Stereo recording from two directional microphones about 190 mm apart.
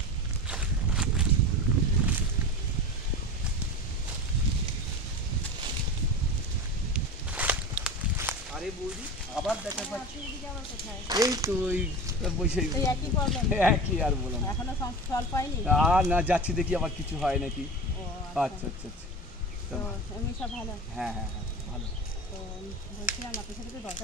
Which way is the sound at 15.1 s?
15° left (ahead or behind).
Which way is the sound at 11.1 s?
20° right (ahead or behind).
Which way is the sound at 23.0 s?
45° left (ahead or behind).